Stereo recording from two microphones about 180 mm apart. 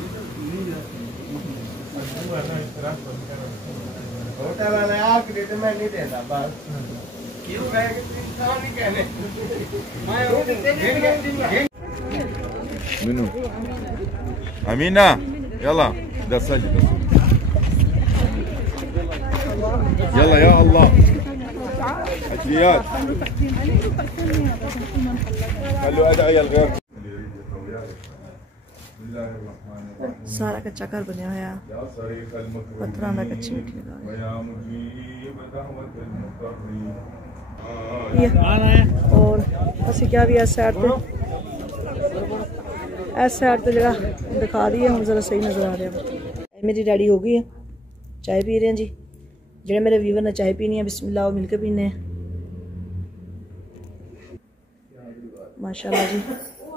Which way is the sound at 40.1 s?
Centre (ahead or behind).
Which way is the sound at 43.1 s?
5° left (ahead or behind).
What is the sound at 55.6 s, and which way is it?
Speech, 5° left (ahead or behind).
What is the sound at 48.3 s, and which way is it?
Speech, centre (ahead or behind).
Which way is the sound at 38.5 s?
45° right (ahead or behind).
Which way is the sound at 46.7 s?
5° left (ahead or behind).